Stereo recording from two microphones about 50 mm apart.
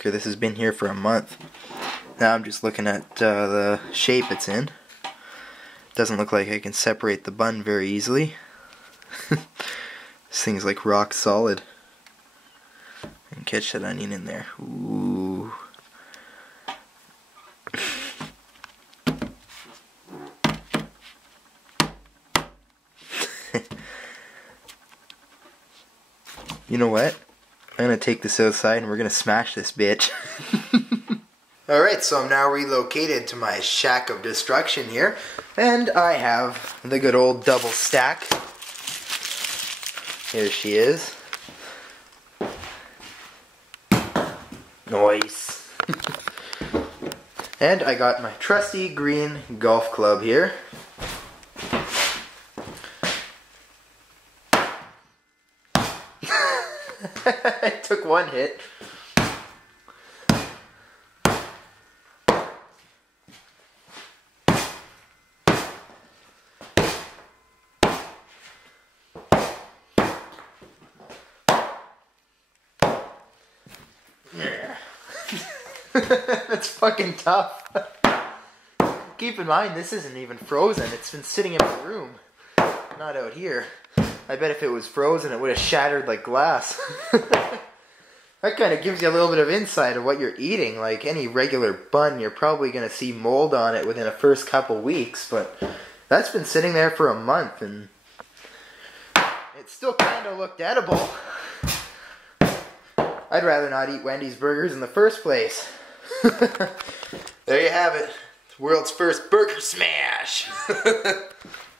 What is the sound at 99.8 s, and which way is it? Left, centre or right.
Speech, centre.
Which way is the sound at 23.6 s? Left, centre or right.
Centre.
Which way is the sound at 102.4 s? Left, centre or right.
Centre.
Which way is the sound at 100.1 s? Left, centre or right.
Centre.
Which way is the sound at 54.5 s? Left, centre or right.
Centre.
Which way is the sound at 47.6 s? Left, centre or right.
Centre.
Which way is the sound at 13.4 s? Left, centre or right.
Left.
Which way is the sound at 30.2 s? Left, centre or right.
Left.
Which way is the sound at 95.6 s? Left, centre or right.
Centre.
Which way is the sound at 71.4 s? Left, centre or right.
Centre.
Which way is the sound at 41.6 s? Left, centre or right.
Centre.